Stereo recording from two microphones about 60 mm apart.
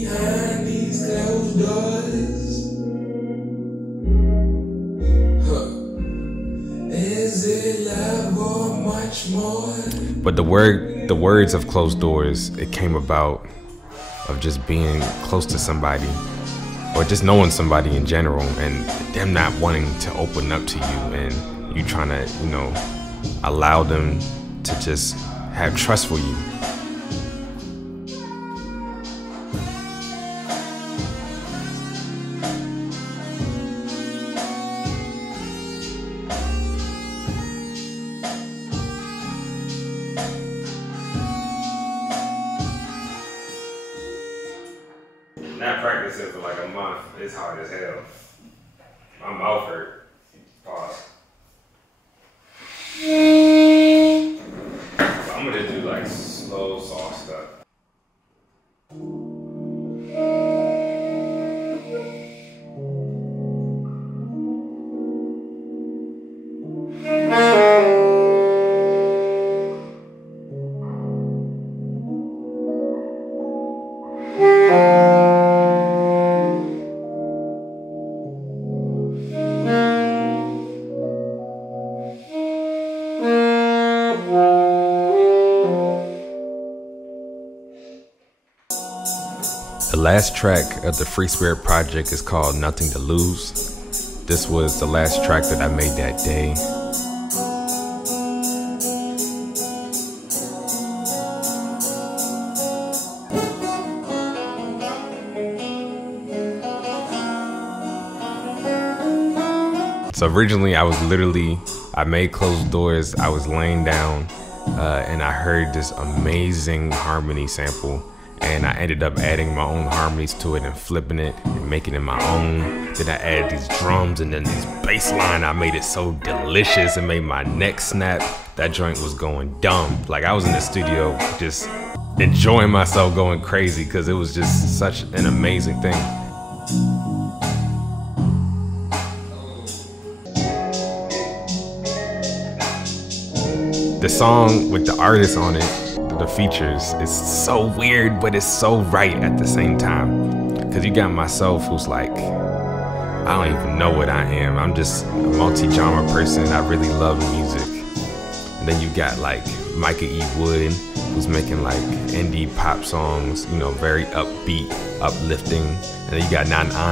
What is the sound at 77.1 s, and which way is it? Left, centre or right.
Music, centre.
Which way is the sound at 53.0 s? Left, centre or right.
Centre.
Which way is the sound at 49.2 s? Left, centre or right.
Centre.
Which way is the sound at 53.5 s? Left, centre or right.
Centre.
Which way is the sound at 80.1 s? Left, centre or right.
Centre.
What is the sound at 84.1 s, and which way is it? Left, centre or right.
Saxophone, centre.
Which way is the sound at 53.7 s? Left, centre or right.
Centre.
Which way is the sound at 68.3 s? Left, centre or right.
Centre.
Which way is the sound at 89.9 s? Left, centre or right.
Centre.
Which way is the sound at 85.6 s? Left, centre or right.
Centre.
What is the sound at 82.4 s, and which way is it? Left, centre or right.
Music, centre.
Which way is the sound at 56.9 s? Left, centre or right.
Centre.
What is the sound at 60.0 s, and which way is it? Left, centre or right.
Music, centre.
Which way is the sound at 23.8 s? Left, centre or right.
Centre.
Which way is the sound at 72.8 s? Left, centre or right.
Centre.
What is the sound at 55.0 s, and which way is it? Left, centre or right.
Drawer open or close, centre.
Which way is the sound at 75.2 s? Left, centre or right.
Centre.